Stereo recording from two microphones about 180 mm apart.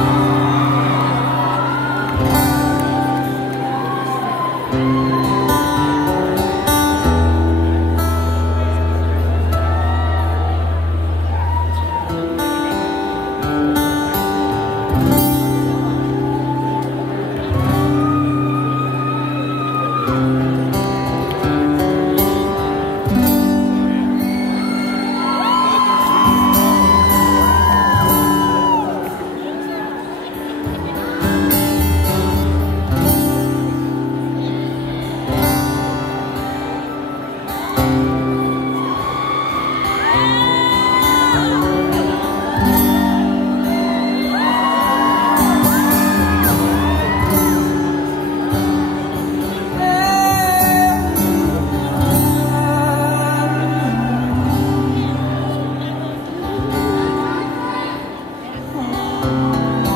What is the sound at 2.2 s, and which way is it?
Music, 20° right (ahead or behind).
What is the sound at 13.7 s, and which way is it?
Music, 20° right (ahead or behind).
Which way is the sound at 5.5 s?
20° right (ahead or behind).